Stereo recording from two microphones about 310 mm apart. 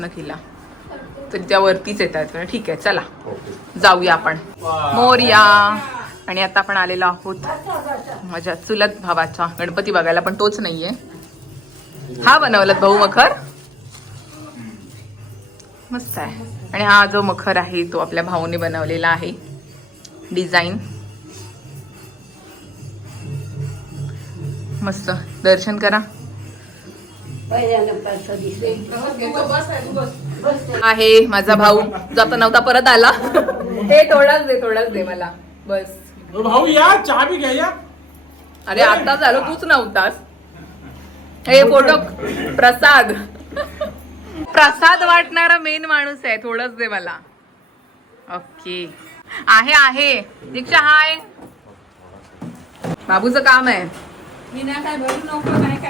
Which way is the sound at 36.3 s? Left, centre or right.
Centre.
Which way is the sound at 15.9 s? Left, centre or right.
Centre.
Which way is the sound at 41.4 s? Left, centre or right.
Centre.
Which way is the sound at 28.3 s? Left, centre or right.
Right.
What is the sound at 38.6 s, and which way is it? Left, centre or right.
A woman's voice, centre.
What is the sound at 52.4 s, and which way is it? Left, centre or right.
Speech, centre.